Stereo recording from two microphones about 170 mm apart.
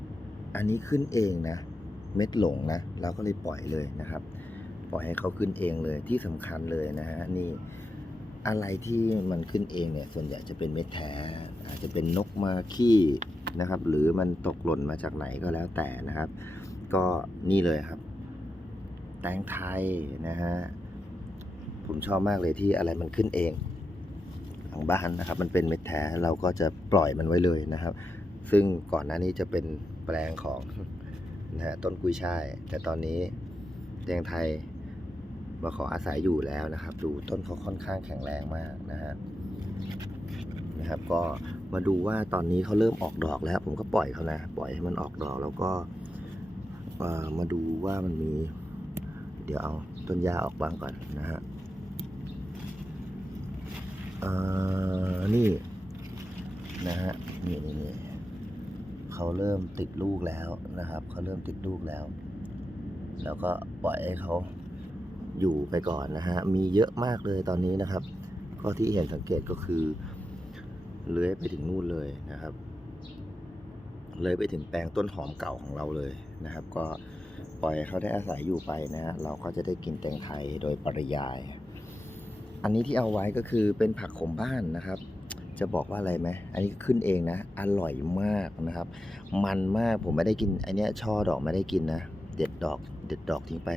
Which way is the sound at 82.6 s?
5° left (ahead or behind).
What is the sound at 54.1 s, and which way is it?
Speech, 15° right (ahead or behind).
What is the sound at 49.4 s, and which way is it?
Speech, 15° right (ahead or behind).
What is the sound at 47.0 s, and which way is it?
Speech, 15° right (ahead or behind).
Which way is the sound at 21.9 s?
10° right (ahead or behind).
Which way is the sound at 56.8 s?
20° right (ahead or behind).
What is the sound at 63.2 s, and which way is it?
Speech, 10° right (ahead or behind).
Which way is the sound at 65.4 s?
20° right (ahead or behind).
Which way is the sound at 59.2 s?
15° right (ahead or behind).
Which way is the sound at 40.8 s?
Centre (ahead or behind).